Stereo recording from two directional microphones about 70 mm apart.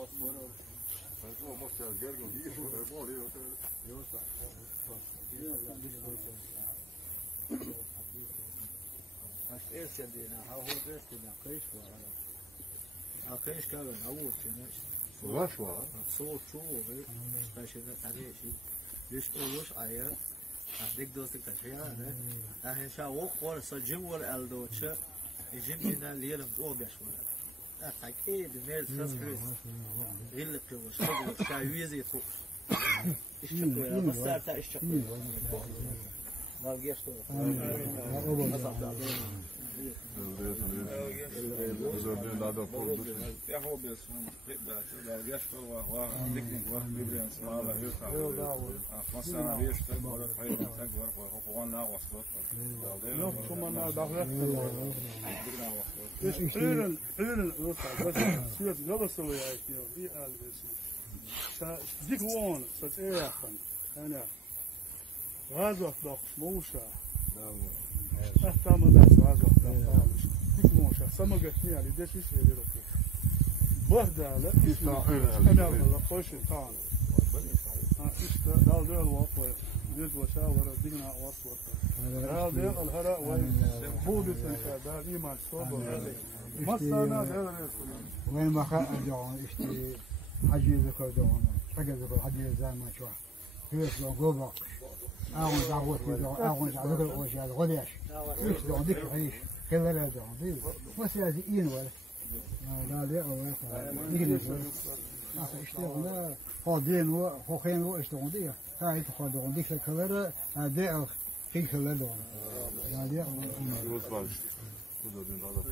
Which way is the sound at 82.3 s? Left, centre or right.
Centre.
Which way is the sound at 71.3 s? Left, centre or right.
Centre.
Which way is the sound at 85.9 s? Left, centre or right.
Centre.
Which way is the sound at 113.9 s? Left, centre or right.
Centre.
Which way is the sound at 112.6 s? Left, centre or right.
Right.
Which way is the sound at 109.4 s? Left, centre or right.
Right.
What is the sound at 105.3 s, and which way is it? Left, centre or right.
Speech, centre.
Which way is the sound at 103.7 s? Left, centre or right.
Centre.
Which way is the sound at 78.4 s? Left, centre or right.
Centre.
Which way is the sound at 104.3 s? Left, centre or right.
Right.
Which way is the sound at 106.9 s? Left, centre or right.
Right.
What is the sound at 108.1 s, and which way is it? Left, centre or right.
Speech, right.